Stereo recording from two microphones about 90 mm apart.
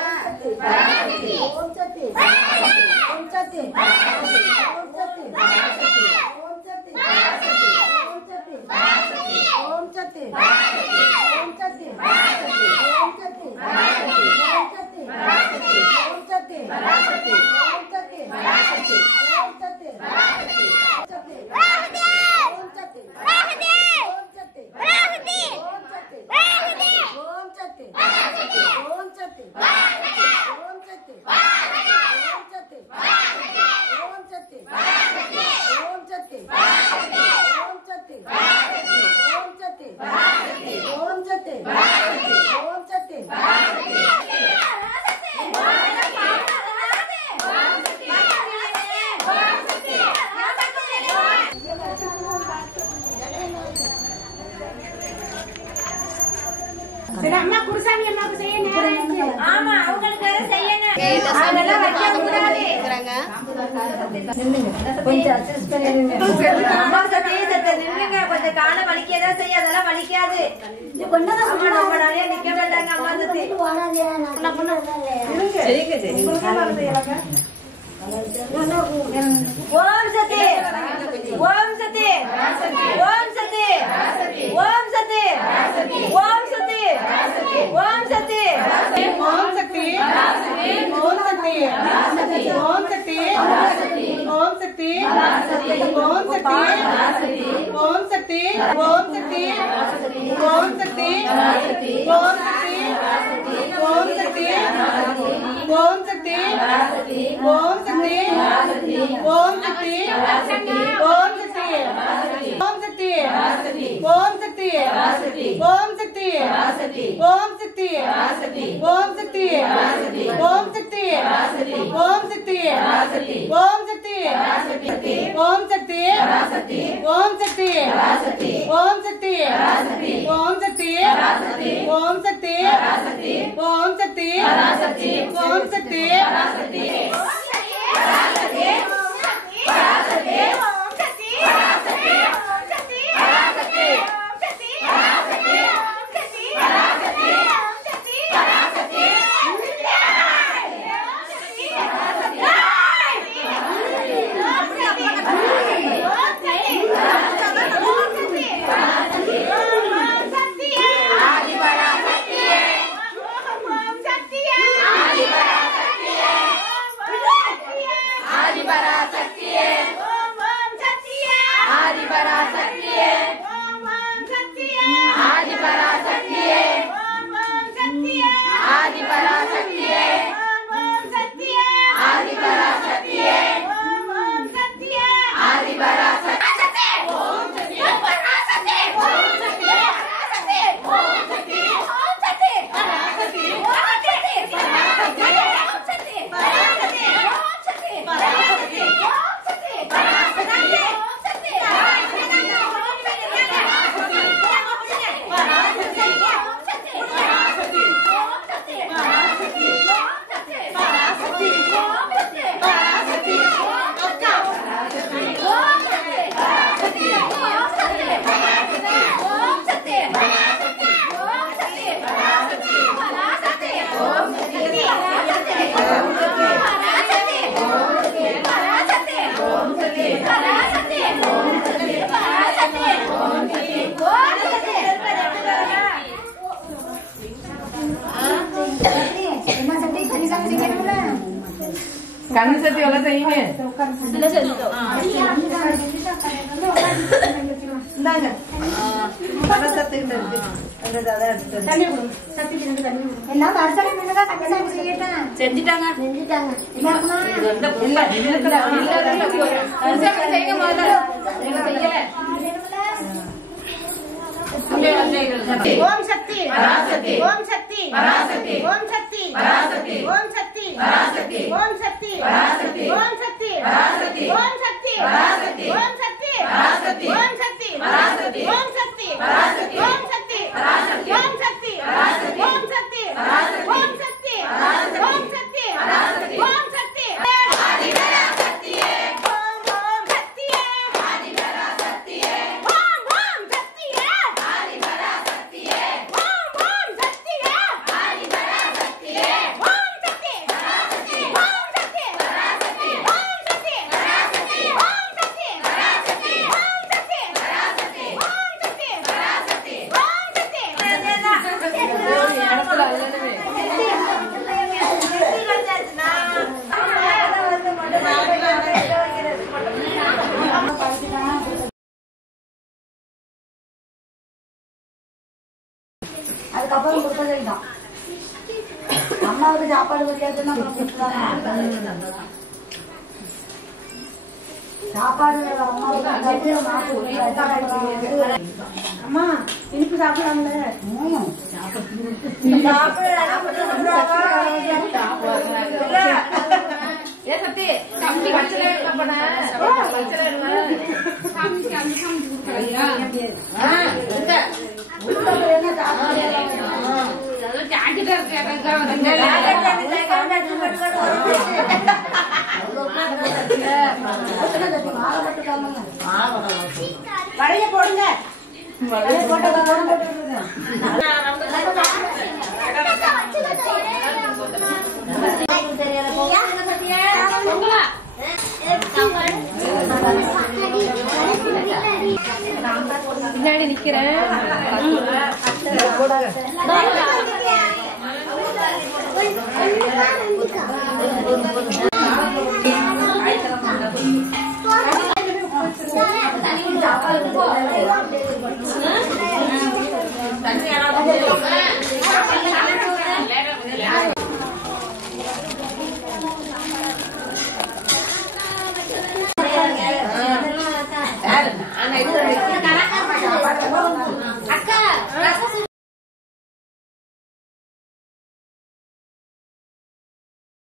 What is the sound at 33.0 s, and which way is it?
Crowd, 20° left (ahead or behind).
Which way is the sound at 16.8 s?
20° left (ahead or behind).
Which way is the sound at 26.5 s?
20° left (ahead or behind).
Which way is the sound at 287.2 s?
15° left (ahead or behind).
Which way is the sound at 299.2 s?
20° left (ahead or behind).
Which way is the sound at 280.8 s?
20° right (ahead or behind).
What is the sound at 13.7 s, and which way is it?
Chatter, 20° left (ahead or behind).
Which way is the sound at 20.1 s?
25° left (ahead or behind).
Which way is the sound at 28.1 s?
20° left (ahead or behind).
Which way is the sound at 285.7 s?
20° right (ahead or behind).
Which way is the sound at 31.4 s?
20° left (ahead or behind).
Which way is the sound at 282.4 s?
20° right (ahead or behind).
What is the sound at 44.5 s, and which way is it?
Children playing, 20° left (ahead or behind).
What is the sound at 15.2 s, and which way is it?
Chatter, 20° left (ahead or behind).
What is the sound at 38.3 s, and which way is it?
Crowd, 20° left (ahead or behind).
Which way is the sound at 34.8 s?
20° left (ahead or behind).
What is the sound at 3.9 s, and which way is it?
Speech, 20° left (ahead or behind).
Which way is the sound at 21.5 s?
10° right (ahead or behind).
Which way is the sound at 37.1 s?
20° left (ahead or behind).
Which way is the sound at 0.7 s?
20° left (ahead or behind).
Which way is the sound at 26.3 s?
5° left (ahead or behind).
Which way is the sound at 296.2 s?
15° left (ahead or behind).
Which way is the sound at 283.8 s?
20° right (ahead or behind).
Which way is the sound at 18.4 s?
25° left (ahead or behind).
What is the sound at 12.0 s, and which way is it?
Crowd, 20° left (ahead or behind).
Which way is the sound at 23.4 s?
15° right (ahead or behind).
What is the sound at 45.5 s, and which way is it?
Chatter, 20° right (ahead or behind).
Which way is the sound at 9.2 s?
20° left (ahead or behind).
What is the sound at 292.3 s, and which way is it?
Hands, 15° left (ahead or behind).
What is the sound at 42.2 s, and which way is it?
Children playing, 25° left (ahead or behind).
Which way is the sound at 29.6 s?
20° left (ahead or behind).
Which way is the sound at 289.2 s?
15° left (ahead or behind).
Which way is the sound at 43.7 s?
20° left (ahead or behind).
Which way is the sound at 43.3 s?
20° left (ahead or behind).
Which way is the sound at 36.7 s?
20° left (ahead or behind).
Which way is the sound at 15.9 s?
20° right (ahead or behind).